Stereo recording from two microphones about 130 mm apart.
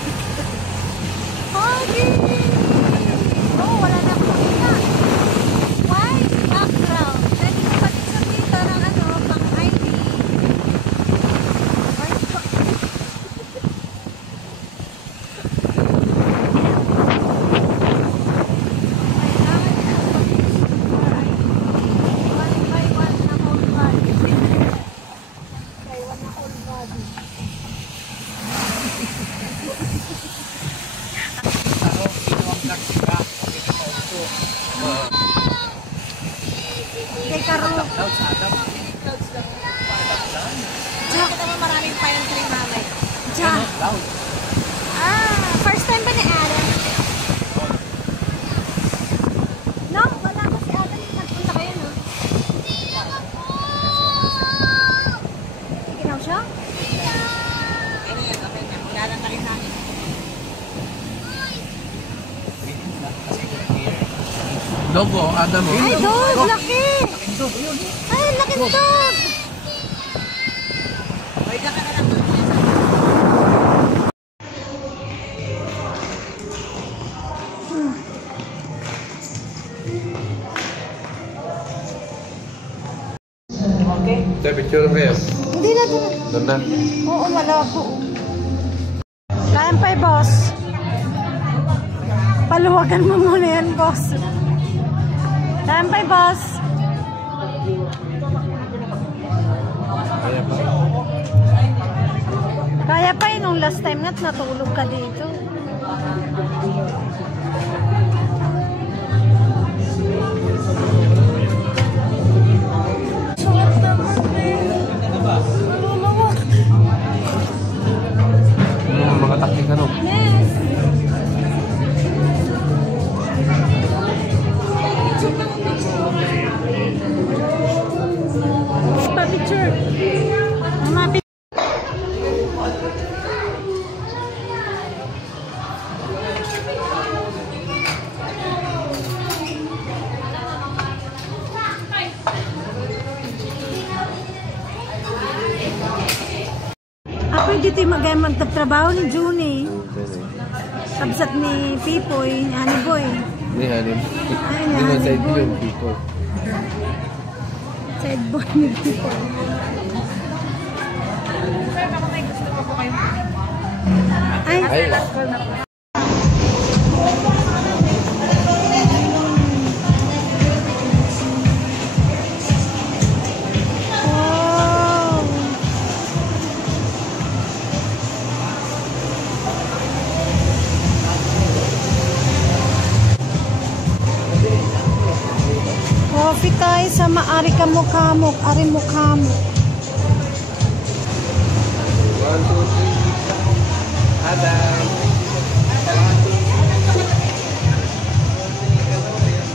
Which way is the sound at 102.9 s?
20° left (ahead or behind).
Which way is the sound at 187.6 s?
30° right (ahead or behind).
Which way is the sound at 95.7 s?
20° left (ahead or behind).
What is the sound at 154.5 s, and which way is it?
A woman's voice, 15° left (ahead or behind).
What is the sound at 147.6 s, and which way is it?
A woman's voice, 15° left (ahead or behind).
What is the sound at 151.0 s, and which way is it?
A woman's voice, 15° left (ahead or behind).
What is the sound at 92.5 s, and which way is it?
A woman's voice, 15° left (ahead or behind).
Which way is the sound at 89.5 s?
30° left (ahead or behind).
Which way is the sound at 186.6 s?
5° right (ahead or behind).